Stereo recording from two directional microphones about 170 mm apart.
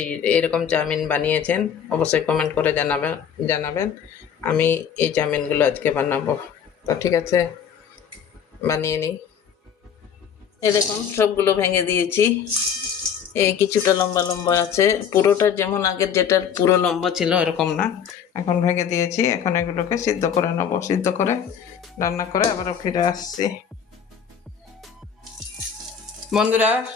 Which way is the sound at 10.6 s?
15° left (ahead or behind).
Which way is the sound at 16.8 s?
Centre (ahead or behind).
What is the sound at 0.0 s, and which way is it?
Speech, 10° left (ahead or behind).